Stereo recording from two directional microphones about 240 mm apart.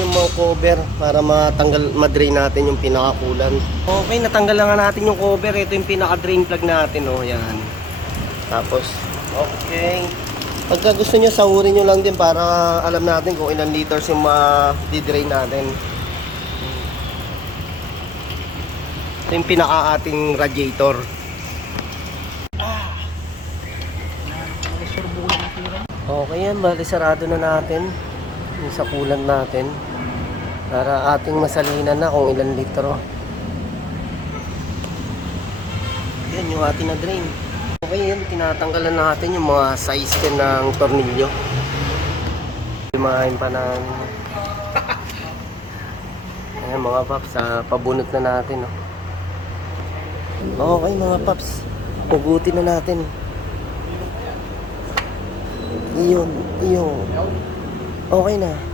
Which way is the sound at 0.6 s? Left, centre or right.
Centre.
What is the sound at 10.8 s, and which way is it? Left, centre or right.
Speech, right.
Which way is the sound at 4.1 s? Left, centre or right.
Centre.